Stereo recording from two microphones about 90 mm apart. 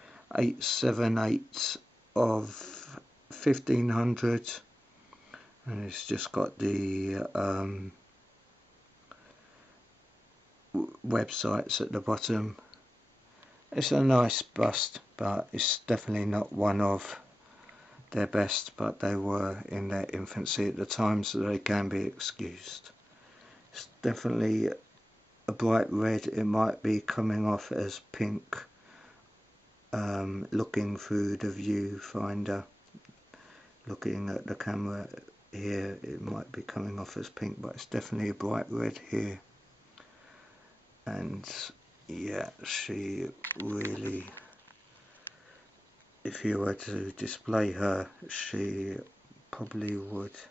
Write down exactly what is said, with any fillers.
eight seven eight of fifteen hundred, and it's just got the um, websites at the bottom. It's a nice bust, but it's definitely not one of their best, but they were in their infancy at the time, so they can be excused. It's definitely a bright red. It might be coming off as pink um, looking through the viewfinder. Looking at the camera here, it might be coming off as pink, but it's definitely a bright red here. And yeah, she really, if you were to display her, she probably would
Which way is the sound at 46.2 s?
10° right (ahead or behind).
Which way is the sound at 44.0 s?
20° left (ahead or behind).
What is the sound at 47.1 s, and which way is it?
Speech, 15° left (ahead or behind).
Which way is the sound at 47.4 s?
5° right (ahead or behind).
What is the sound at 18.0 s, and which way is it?
Speech, 5° right (ahead or behind).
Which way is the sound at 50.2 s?
15° left (ahead or behind).